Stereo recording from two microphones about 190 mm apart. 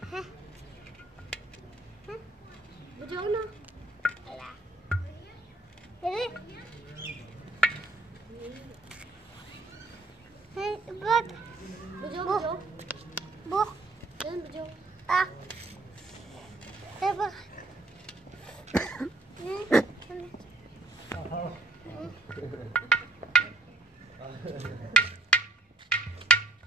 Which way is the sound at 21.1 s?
15° left (ahead or behind).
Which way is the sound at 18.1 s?
5° left (ahead or behind).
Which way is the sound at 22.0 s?
5° left (ahead or behind).